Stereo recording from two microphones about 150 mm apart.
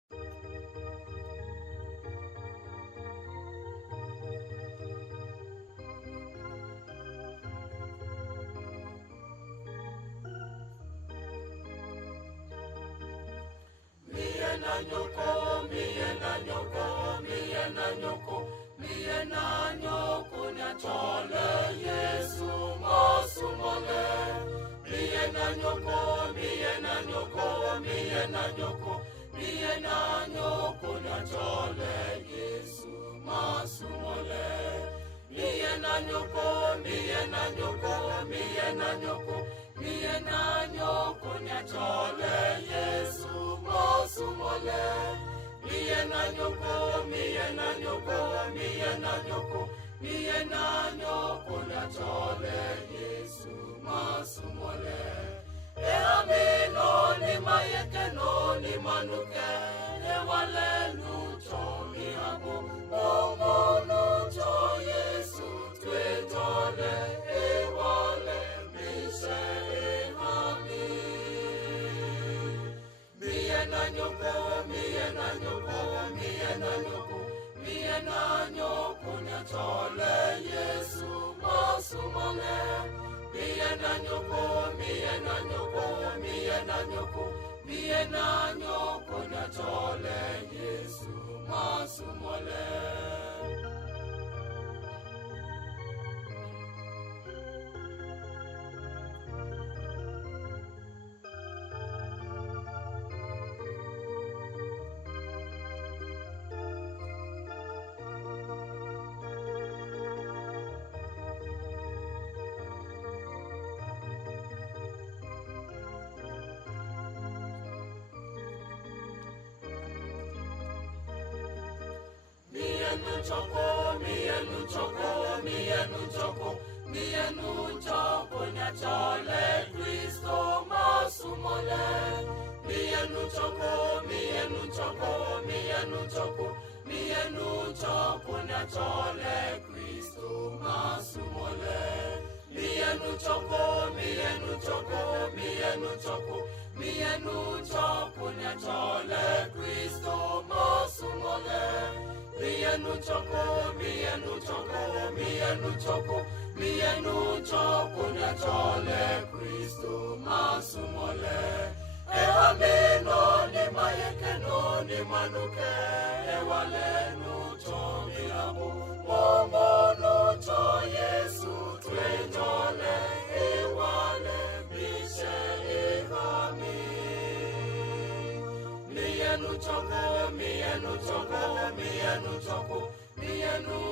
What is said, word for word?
na nyoko, mie na nyoko, mie na nyoko, mie na nyoko nyatole Yesu mosumole. Mie na nyoko, mie na nyoko, mie na nyoko, mie na nyoko nyatole Yesu mosumole. Mie na nyoko, mie na nyoko, mie na nyoko, mie na nyoko nyatole Yesu mosumole. Mie na nyoko, mie na nyoko, mie na nyoko, mie na nyoko nyatole Yesu mosumole. E amino ni mayeke no ni manuke, e wale nucho mi abo, omo nucho Yesu twetole, e wale mise e hami. Mie na nyoko, mie na nyoko, mie na nyoko, mie na nyoko nyatole Yesu mosumole. Mie na nyoko, mie na nyoko, mie na nyoko, mie na nyoko nyatole Yesu mosumole. Choko, mie nu choko, mie nu choko, mie nu choko nyatole Kristo mosumole. Mie nu choko, mie nu choko, mie nu choko, mie nu choko nyatole Kristo mosumole. Mie nu choko, mie nu choko, mie nu choko, mie nu choko nyatole Kristo mosumole. Mie nu choko, mie nu choko, mie nu choko, mie nu choko nyatole Kristo mosumole. E amino ni mayeke no ni manuke, e wale nucho mi abo, momo nucho Yesu twetole, e wale mise e hami. Mie nu choko, mie nu choko, mie nu choko, mie nu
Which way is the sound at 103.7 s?
55° right (ahead or behind).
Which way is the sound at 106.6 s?
60° right (ahead or behind).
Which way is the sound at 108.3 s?
55° right (ahead or behind).